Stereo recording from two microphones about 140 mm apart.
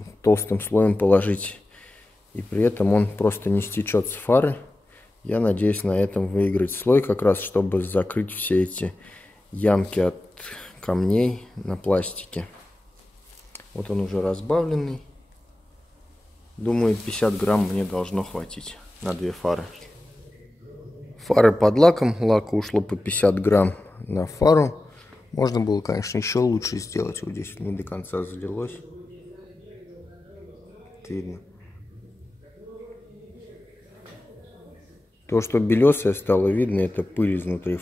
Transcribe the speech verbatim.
толстым слоем положить. И при этом он просто не стечет с фары. Я надеюсь на этом выиграть слой, как раз чтобы закрыть все эти ямки от камней на пластике. Вот он уже разбавленный. Думаю, пятьдесят грамм мне должно хватить на две фары. Фары под лаком. Лака ушло по пятьдесят грамм на фару. Можно было, конечно, еще лучше сделать. Вот здесь не до конца залилось. Видно. То, что белесое стало видно, это пыль изнутри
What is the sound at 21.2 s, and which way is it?
A man's voice, centre (ahead or behind).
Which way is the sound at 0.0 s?
20° left (ahead or behind).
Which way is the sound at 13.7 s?
5° left (ahead or behind).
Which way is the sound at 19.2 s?
Centre (ahead or behind).